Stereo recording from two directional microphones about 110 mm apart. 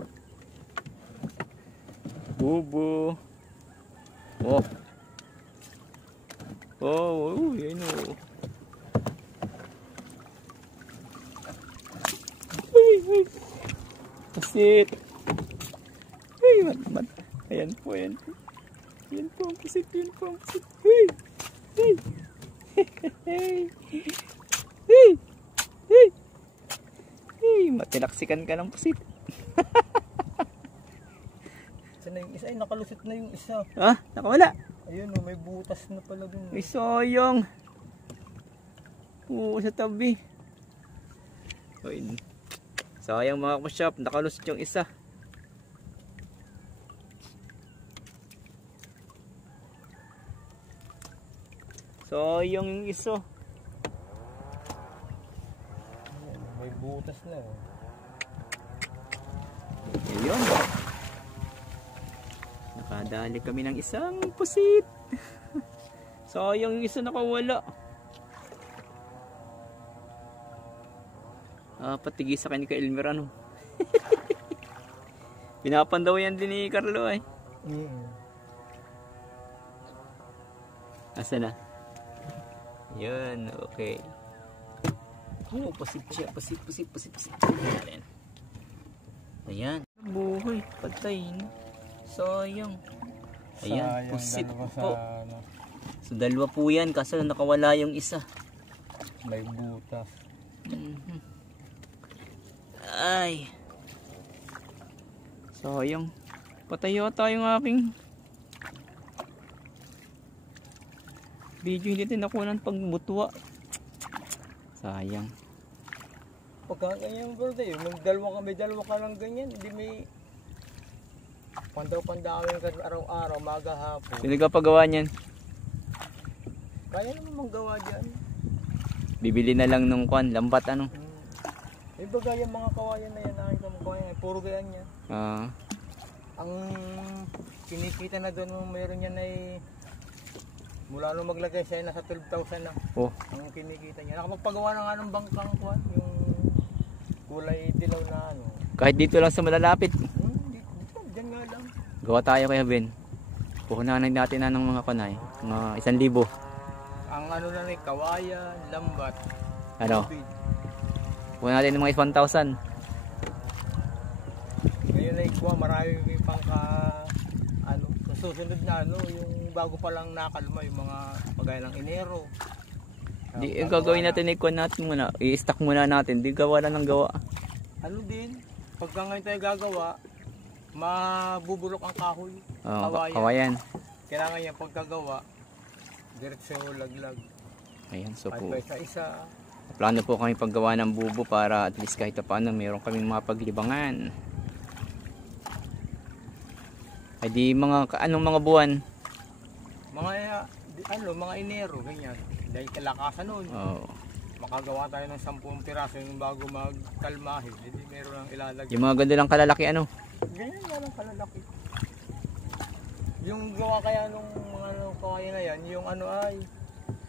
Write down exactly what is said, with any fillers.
Bubo. Oh. Oh, oh, yan o. Uy, uy. Pusit. Uy, mat, mat. Ayan po, ayan po. Ayan po ang pusit, ayan po ang pusit. Uy, uy. Hey, hey, hey. Hey, matinaksikan ka ng pusit. Saan na yung isa? Ay, nakalusot na yung isa. Ha? Nakawala? Ayun o, may butas na pala dun. May sayang. Oo, sa tabi. Ayun. Sayang mga kasyap, nakalusot yung isa. Sayang yung isa. May butas na o. Ayun. Nakadali kami ng isang pusit. Sayang yung isa nakawala. Ah, patigi sa kanya kay Elmer ano. Pinapandaw yan din ni Carlo ay. Mm. Asa na? Yun, okay. Oh, pusit siya, pusit, pusit, pusit, pusit. Ayan. Ayan. Buhay, patay na. Sayang. Ayan, sayang, pusit po. Sa, ano. So dalawa po yan, kaso nakawala yung isa. May butas. Mm-hmm. Ay. Sayang. Patay yata yung aking video, hindi din nakuha ng pagbutwa. Sayang. Pagka ganyan brother, may dalawa ka, may dalawa ka lang ganyan, hindi may pandaw-pandawin ka araw-araw, maga hapon. Sino ka pagawa niyan? Kaya naman magawa dyan. Bibili na lang nung kwan, lambat ano? Hmm. Iba gaya mga kawayan na yan, nakita mo kawayan, puro gayan niya. Ah. Ang kinikita na doon, mayroon yan ay mula nung maglagay siya, nasa twelve thousand na. Oh. Ang kinikita niya. Nakapagpagawa na nga ng bangkang kwan, yung kulay dilaw na ano. Kahit dito lang sa malalapit. Hmm, dito, dyan nga lang. Gawa tayo kaya Ben. Puhunahan natin na ng mga kanay, mga isang libo. Ang ano na rin, kawayan, lambat. Ano? Puhunahan natin ng mga one thousand. Ngayon na ikuha, marami yung pangka, ano, susunod na ano, yung bago pa lang nakalma, yung mga pagaya ng Enero. Di, yung gagawin natin, ikuha natin muna, i-stack muna natin, di gawa na ng gawa. Ano din, pagka ngayon tayo gagawa, mabubulok ang kahoy. Oh, kawayan. kawayan. Kailangan yan pagkagawa, diretso laglag. Ayan, so po. Isa-isa. Plano po kami paggawa ng bubo para at least kahit paano mayroon kaming mga paglibangan. Ay di mga, anong mga buwan? Mga, di, ano, mga Enero, ganyan. Dahil kalakasan nun. Oo. Makagawa tayo ng sampung piraso yung bago magkalmahin. Hindi meron ang ilalagay. Yung mga ganda lang kalalaki ano? Ganyan nga lang kalalaki. Yung gawa kaya nung mga ano, kawayan na yan, yung ano ay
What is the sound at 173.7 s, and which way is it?
Speech, 10° right (ahead or behind).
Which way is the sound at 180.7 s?
15° right (ahead or behind).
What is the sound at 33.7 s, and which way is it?
Speech, 25° right (ahead or behind).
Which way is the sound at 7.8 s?
15° left (ahead or behind).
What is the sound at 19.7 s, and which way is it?
Speech, 20° right (ahead or behind).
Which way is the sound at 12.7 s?
45° right (ahead or behind).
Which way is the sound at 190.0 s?
Centre (ahead or behind).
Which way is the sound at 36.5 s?
10° right (ahead or behind).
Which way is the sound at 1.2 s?
30° left (ahead or behind).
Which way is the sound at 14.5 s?
70° right (ahead or behind).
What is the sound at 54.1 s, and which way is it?
Vehicle, 25° left (ahead or behind).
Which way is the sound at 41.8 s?
5° right (ahead or behind).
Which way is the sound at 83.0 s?
5° right (ahead or behind).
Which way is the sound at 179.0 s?
15° right (ahead or behind).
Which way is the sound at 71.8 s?
10° right (ahead or behind).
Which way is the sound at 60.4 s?
10° left (ahead or behind).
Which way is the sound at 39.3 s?
35° right (ahead or behind).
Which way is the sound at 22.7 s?
20° right (ahead or behind).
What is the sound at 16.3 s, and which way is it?
Pig, 25° right (ahead or behind).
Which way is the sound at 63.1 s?
15° right (ahead or behind).